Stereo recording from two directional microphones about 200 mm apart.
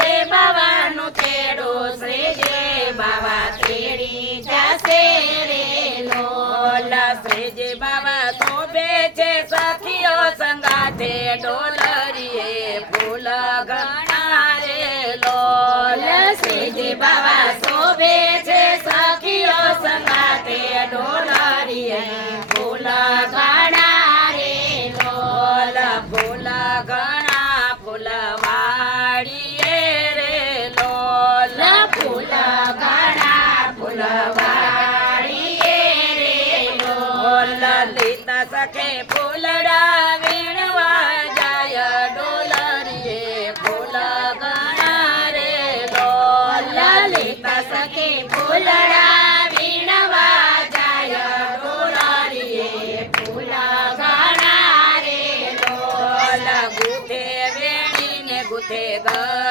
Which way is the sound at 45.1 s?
25° left (ahead or behind).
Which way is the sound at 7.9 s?
5° left (ahead or behind).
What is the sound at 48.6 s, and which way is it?
Child singing, 20° right (ahead or behind).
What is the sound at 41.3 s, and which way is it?
Singing, 5° left (ahead or behind).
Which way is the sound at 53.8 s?
20° right (ahead or behind).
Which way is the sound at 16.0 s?
15° right (ahead or behind).